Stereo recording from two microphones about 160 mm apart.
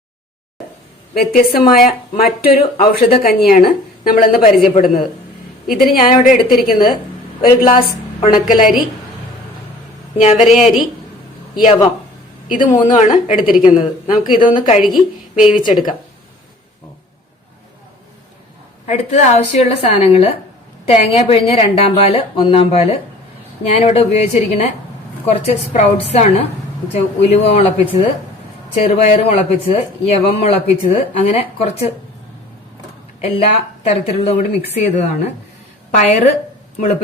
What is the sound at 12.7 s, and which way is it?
A woman's voice, 25° left (ahead or behind).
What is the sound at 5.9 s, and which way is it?
Speech, 60° left (ahead or behind).